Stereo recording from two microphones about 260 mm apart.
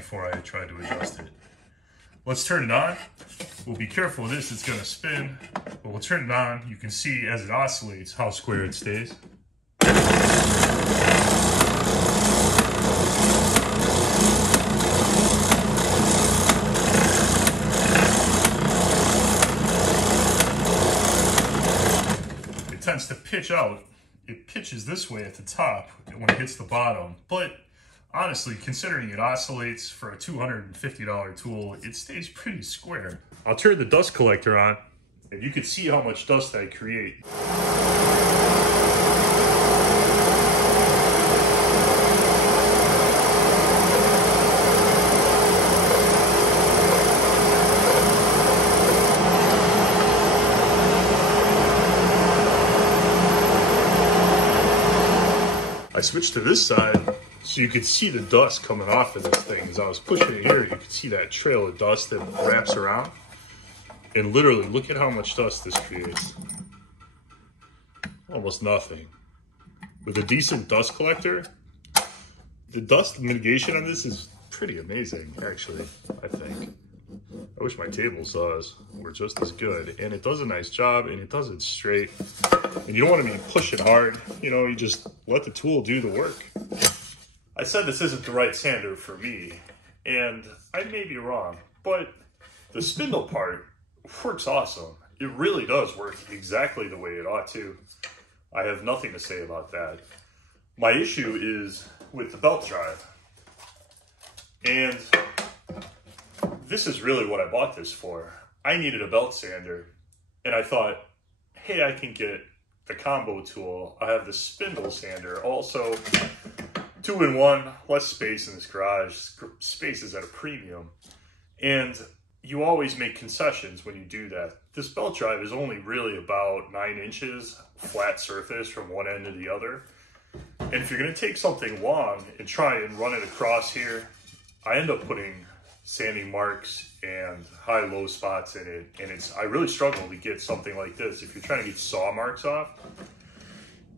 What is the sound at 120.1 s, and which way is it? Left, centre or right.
Speech, centre.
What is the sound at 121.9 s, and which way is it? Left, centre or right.
Speech, centre.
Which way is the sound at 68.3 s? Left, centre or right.
Left.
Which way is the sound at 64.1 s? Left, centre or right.
Left.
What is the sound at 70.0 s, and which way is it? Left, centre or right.
Speech, left.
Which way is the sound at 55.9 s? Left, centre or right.
Centre.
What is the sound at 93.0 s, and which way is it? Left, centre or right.
Speech, centre.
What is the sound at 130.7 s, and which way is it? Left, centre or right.
Speech, centre.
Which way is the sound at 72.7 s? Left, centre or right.
Left.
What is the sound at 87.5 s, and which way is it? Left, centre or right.
A man's voice, centre.